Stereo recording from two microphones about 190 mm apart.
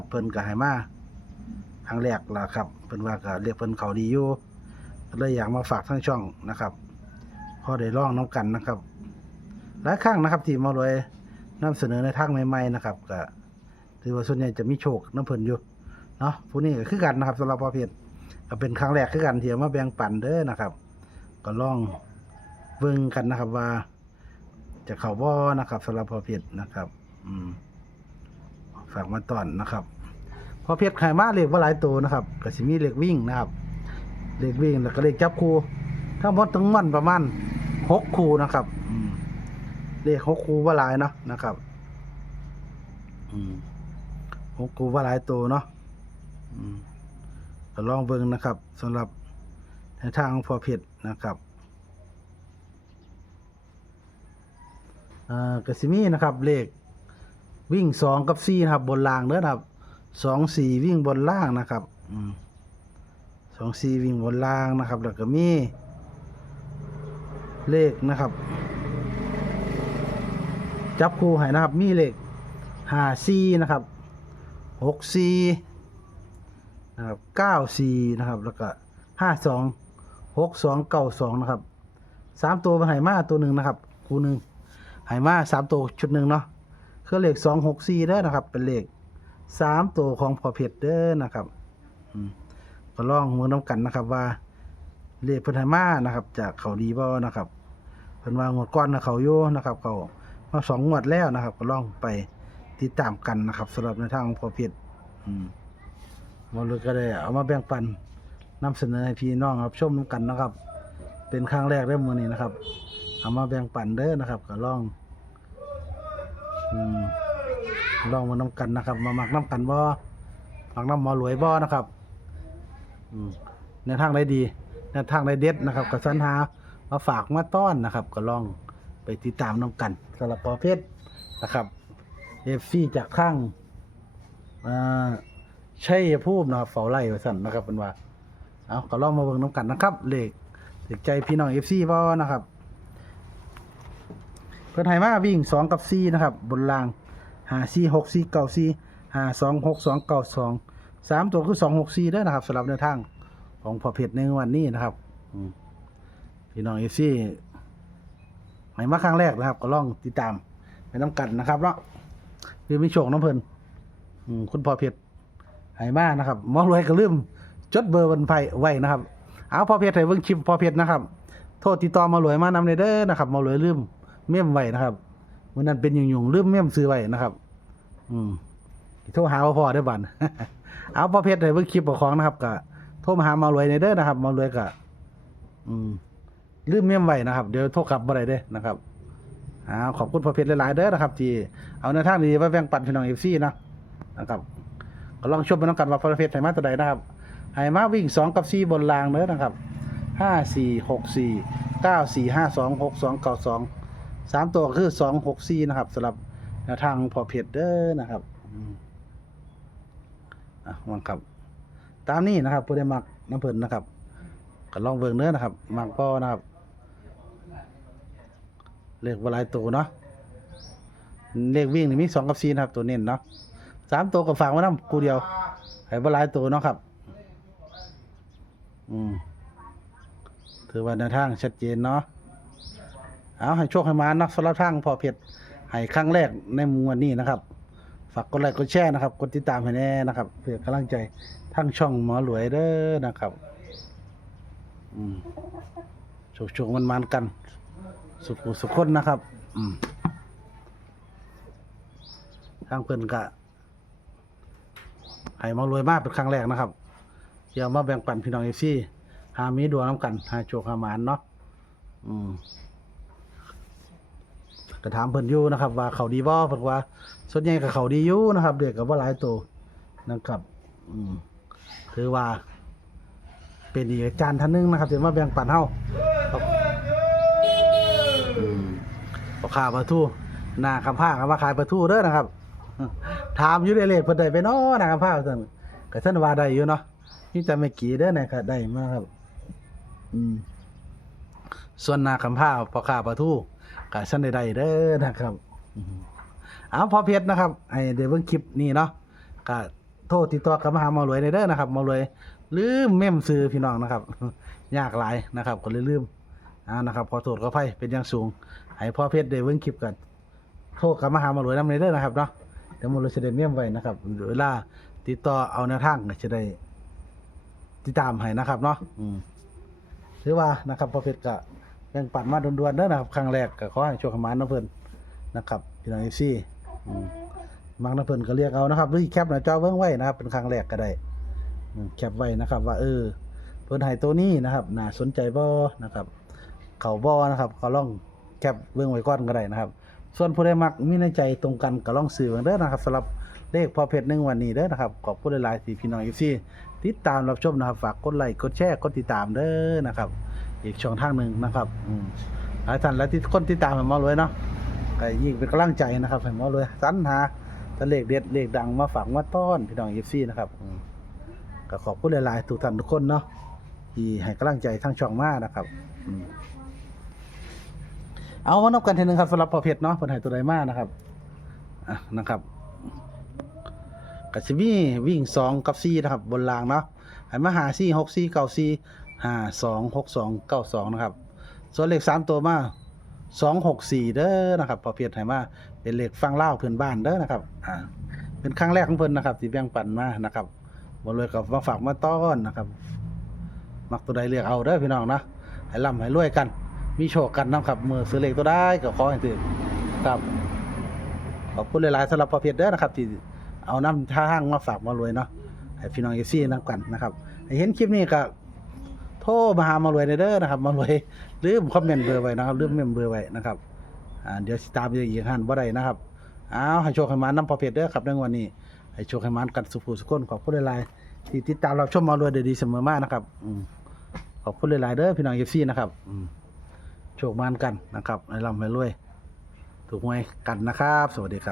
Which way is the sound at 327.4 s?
20° left (ahead or behind).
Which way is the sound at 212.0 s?
Centre (ahead or behind).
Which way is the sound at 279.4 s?
Centre (ahead or behind).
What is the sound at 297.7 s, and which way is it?
A man's voice, 15° left (ahead or behind).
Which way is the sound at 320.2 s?
20° left (ahead or behind).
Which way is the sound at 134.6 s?
20° left (ahead or behind).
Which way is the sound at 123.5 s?
15° right (ahead or behind).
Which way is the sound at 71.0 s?
15° left (ahead or behind).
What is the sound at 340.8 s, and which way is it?
A man's voice, 25° left (ahead or behind).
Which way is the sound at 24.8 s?
5° right (ahead or behind).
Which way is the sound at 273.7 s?
5° left (ahead or behind).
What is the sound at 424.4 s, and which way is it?
A man's voice, 10° left (ahead or behind).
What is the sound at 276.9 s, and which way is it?
Music, 55° right (ahead or behind).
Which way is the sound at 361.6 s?
15° left (ahead or behind).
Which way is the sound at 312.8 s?
20° left (ahead or behind).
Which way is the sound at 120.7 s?
Centre (ahead or behind).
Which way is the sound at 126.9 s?
10° right (ahead or behind).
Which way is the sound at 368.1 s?
30° left (ahead or behind).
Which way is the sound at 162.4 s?
15° right (ahead or behind).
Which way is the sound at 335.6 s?
25° left (ahead or behind).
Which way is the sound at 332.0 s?
25° left (ahead or behind).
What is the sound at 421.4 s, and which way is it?
A man's voice, 5° right (ahead or behind).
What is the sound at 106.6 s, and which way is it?
Speech, 5° left (ahead or behind).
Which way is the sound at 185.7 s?
Centre (ahead or behind).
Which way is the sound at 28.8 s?
5° right (ahead or behind).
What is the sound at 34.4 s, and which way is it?
Speech, 10° left (ahead or behind).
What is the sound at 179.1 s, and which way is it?
A man's voice, 10° left (ahead or behind).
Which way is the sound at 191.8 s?
5° right (ahead or behind).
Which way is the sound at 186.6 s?
15° left (ahead or behind).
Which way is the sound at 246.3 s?
Centre (ahead or behind).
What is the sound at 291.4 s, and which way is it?
A man's voice, centre (ahead or behind).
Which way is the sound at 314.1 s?
5° left (ahead or behind).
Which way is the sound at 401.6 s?
5° left (ahead or behind).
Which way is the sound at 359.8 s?
5° left (ahead or behind).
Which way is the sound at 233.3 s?
Centre (ahead or behind).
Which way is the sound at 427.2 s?
10° left (ahead or behind).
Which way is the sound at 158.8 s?
15° right (ahead or behind).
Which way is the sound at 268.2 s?
15° left (ahead or behind).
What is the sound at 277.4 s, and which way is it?
Vehicle, 55° right (ahead or behind).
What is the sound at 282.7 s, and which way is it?
A man's voice, 5° right (ahead or behind).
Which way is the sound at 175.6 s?
10° left (ahead or behind).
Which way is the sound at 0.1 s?
5° right (ahead or behind).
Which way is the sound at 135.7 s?
10° right (ahead or behind).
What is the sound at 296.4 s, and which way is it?
A man's voice, centre (ahead or behind).